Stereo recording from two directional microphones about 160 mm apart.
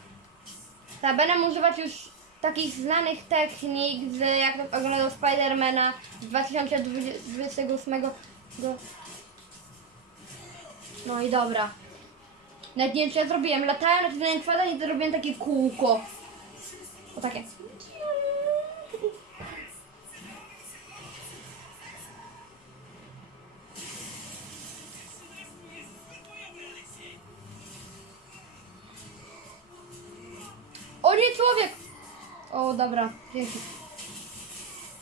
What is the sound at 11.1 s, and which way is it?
A child's voice, 45° right (ahead or behind).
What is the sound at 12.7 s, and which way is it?
A woman's voice, 35° right (ahead or behind).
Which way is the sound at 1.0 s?
45° right (ahead or behind).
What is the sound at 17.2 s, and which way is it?
A woman's voice, 35° right (ahead or behind).